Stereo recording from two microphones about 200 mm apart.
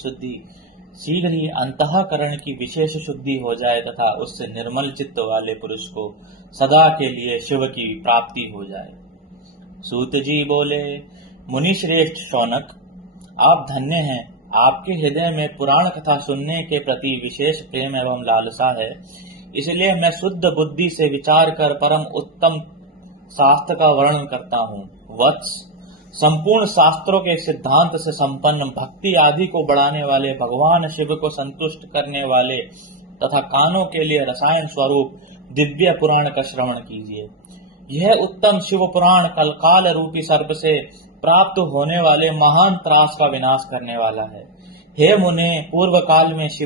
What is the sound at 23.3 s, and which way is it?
Speech, 45° right (ahead or behind).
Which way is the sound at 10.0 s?
40° right (ahead or behind).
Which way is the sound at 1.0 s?
45° right (ahead or behind).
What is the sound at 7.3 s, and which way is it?
A man's voice, 45° right (ahead or behind).